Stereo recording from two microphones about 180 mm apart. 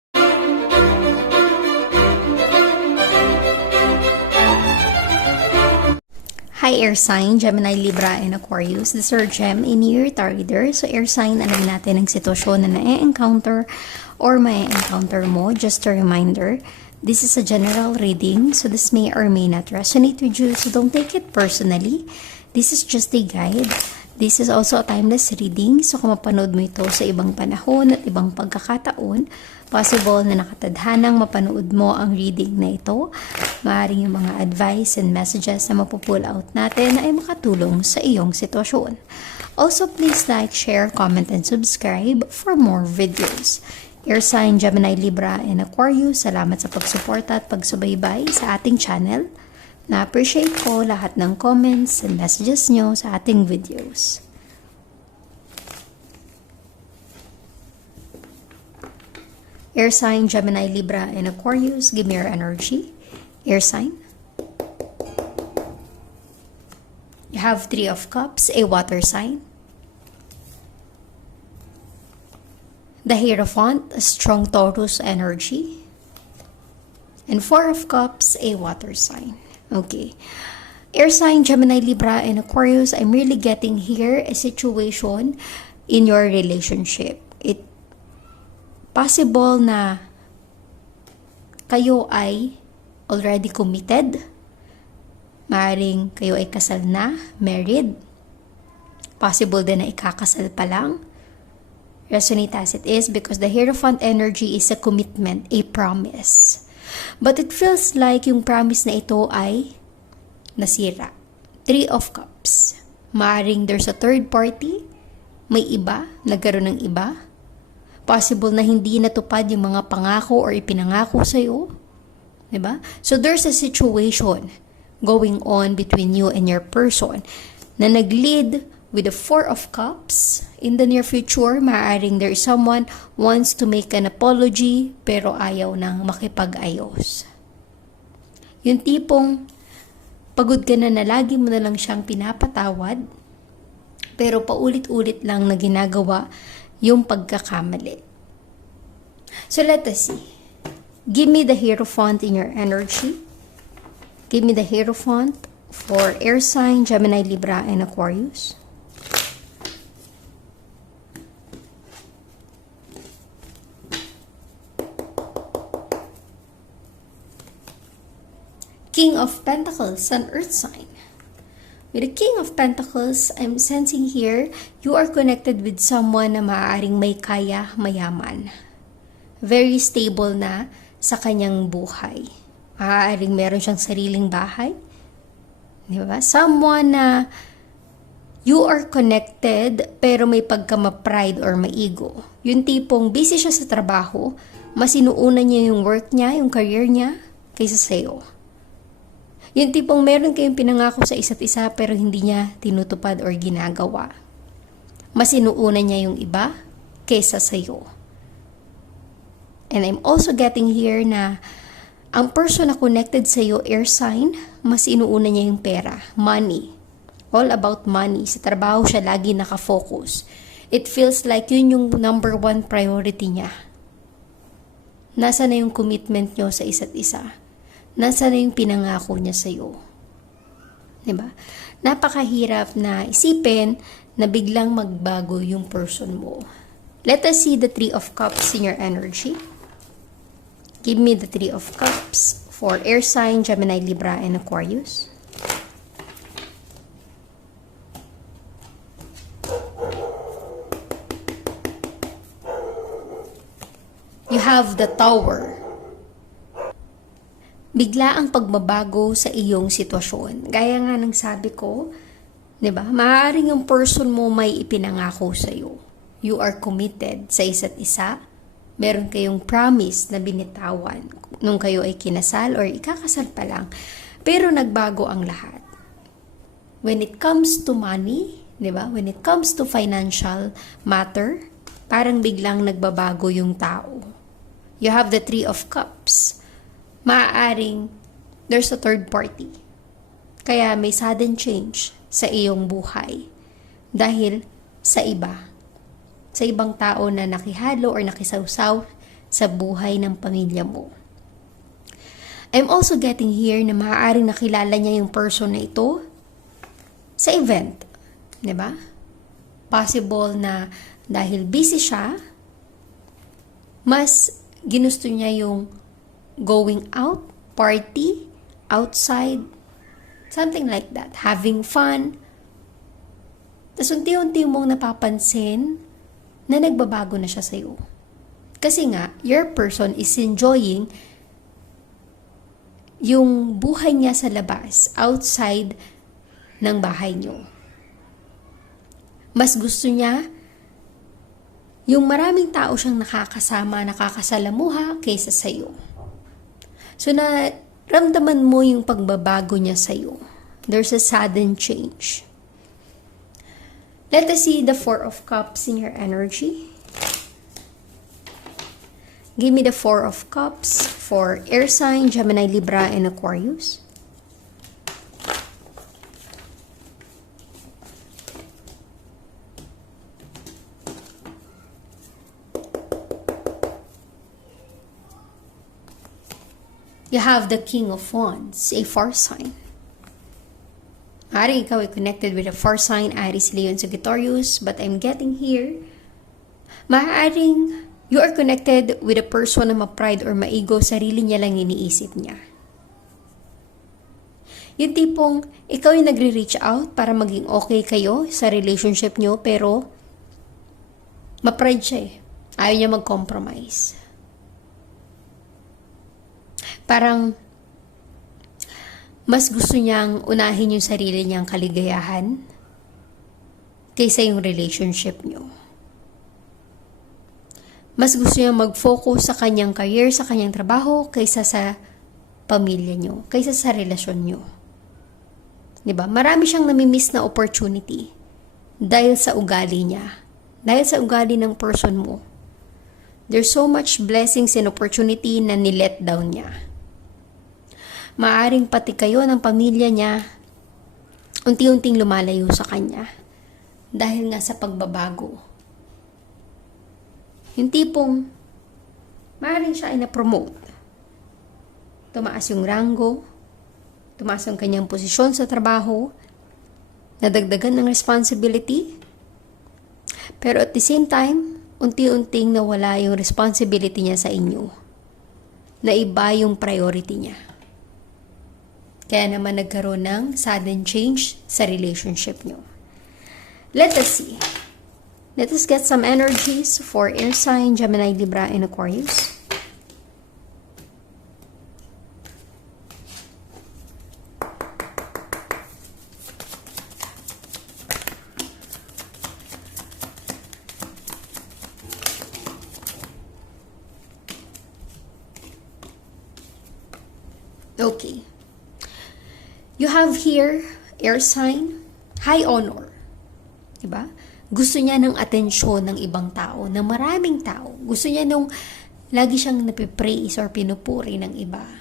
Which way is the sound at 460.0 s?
55° left (ahead or behind).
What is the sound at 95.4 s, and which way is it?
A woman's voice, 55° left (ahead or behind).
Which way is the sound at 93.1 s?
50° left (ahead or behind).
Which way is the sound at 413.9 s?
50° left (ahead or behind).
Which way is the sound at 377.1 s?
50° left (ahead or behind).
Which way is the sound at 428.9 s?
50° left (ahead or behind).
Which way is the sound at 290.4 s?
50° left (ahead or behind).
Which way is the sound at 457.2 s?
55° left (ahead or behind).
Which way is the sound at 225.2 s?
45° left (ahead or behind).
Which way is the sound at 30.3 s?
55° left (ahead or behind).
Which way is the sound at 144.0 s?
40° left (ahead or behind).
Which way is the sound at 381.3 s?
45° left (ahead or behind).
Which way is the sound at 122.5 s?
50° left (ahead or behind).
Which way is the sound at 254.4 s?
50° left (ahead or behind).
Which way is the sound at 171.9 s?
50° left (ahead or behind).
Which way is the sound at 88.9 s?
50° left (ahead or behind).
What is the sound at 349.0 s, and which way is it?
A woman's voice, 55° left (ahead or behind).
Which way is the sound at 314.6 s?
40° left (ahead or behind).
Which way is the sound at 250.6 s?
15° left (ahead or behind).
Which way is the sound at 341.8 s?
55° left (ahead or behind).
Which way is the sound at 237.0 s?
60° left (ahead or behind).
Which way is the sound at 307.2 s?
55° left (ahead or behind).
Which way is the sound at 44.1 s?
50° left (ahead or behind).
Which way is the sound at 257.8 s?
50° left (ahead or behind).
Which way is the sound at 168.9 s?
40° left (ahead or behind).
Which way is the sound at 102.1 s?
55° left (ahead or behind).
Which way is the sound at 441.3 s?
55° left (ahead or behind).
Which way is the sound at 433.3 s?
55° left (ahead or behind).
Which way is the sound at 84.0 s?
45° left (ahead or behind).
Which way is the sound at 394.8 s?
50° left (ahead or behind).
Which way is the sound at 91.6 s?
50° left (ahead or behind).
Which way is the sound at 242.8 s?
50° left (ahead or behind).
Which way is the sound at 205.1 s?
50° left (ahead or behind).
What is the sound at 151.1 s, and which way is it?
A woman's voice, 55° left (ahead or behind).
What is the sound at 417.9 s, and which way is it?
A woman's voice, 50° left (ahead or behind).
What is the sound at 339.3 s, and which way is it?
A woman's voice, 45° left (ahead or behind).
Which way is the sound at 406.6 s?
55° left (ahead or behind).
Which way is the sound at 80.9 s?
60° left (ahead or behind).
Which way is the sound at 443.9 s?
35° left (ahead or behind).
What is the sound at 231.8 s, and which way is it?
A woman's voice, 60° left (ahead or behind).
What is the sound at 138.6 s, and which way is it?
A woman's voice, 50° left (ahead or behind).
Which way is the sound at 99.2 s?
55° left (ahead or behind).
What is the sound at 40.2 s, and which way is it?
A woman's voice, 55° left (ahead or behind).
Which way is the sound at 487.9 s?
15° left (ahead or behind).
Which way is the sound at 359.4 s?
55° left (ahead or behind).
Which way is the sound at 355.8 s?
60° left (ahead or behind).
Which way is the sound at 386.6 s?
50° left (ahead or behind).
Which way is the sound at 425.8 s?
55° left (ahead or behind).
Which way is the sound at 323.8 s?
40° left (ahead or behind).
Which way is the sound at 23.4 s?
55° left (ahead or behind).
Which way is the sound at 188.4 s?
50° left (ahead or behind).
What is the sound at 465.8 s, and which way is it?
A woman's voice, 55° left (ahead or behind).